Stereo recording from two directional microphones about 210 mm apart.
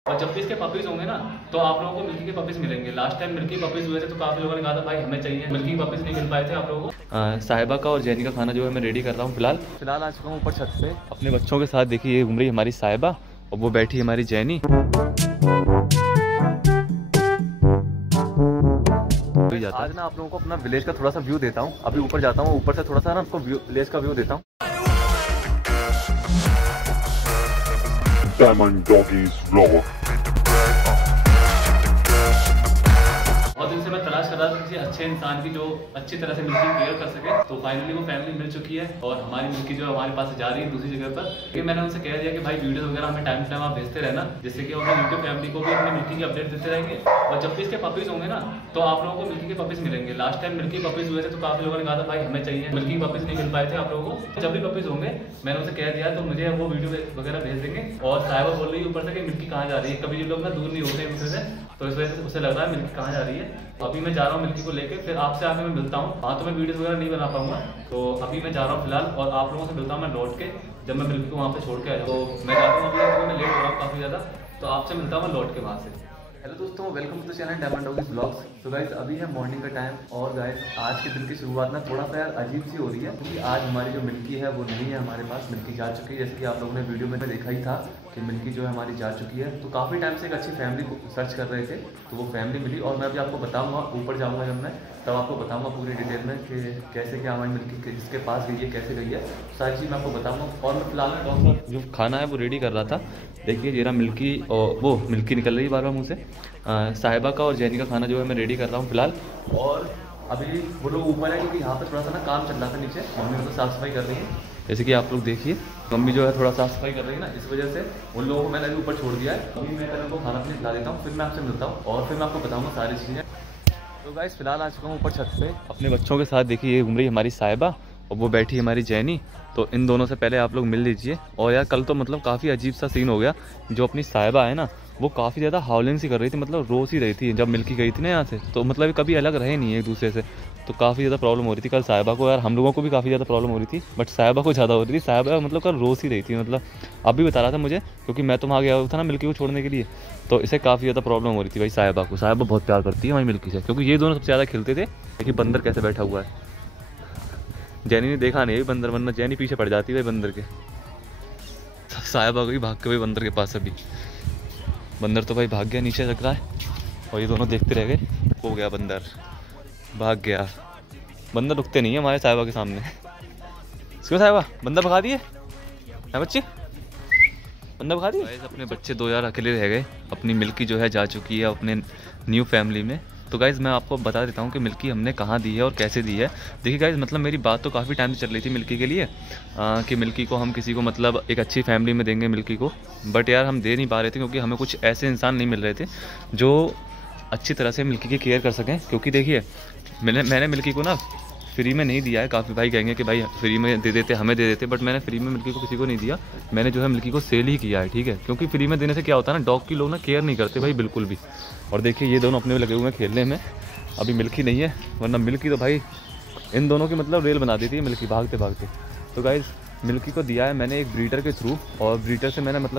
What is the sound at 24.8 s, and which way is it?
Music, centre (ahead or behind).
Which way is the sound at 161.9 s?
5° left (ahead or behind).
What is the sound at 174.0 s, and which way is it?
Speech, centre (ahead or behind).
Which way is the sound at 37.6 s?
Centre (ahead or behind).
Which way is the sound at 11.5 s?
5° right (ahead or behind).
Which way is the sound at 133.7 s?
Centre (ahead or behind).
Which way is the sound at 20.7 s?
10° right (ahead or behind).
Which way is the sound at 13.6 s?
Centre (ahead or behind).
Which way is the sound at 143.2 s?
10° right (ahead or behind).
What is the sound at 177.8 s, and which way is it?
Speech, 5° right (ahead or behind).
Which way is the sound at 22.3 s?
10° right (ahead or behind).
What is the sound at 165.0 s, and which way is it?
Speech, 5° left (ahead or behind).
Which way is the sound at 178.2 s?
Centre (ahead or behind).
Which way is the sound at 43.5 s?
Centre (ahead or behind).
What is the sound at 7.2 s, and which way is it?
A man's voice, centre (ahead or behind).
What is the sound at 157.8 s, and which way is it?
Speech, 5° right (ahead or behind).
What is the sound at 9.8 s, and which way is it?
Speech, 15° right (ahead or behind).